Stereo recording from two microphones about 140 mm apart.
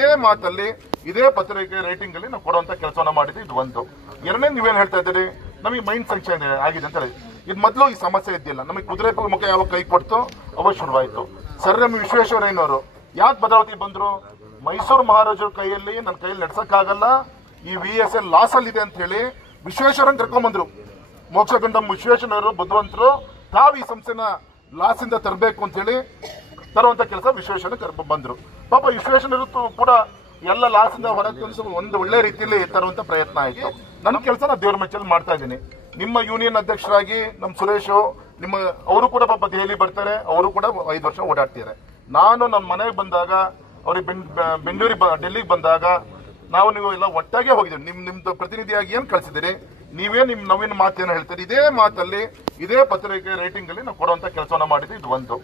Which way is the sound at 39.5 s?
35° left (ahead or behind).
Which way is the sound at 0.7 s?
35° left (ahead or behind).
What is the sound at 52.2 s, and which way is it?
Speech, 35° left (ahead or behind).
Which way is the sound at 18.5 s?
40° left (ahead or behind).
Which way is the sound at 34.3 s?
15° left (ahead or behind).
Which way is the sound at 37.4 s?
10° left (ahead or behind).